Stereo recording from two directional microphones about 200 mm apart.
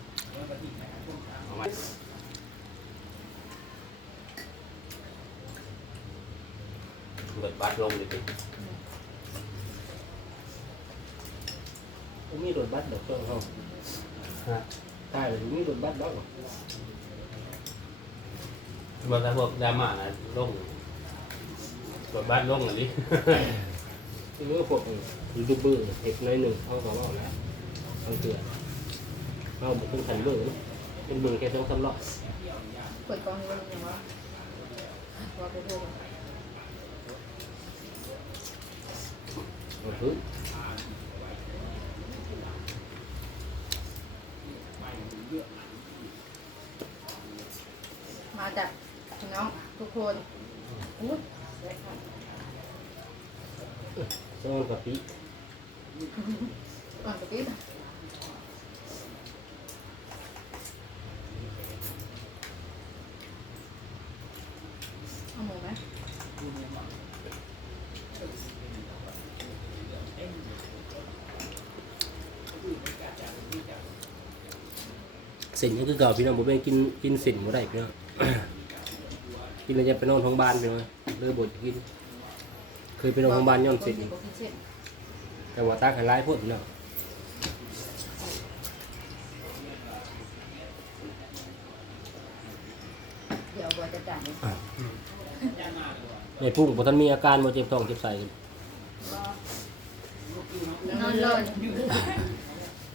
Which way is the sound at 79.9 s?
60° right (ahead or behind).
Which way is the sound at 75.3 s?
60° right (ahead or behind).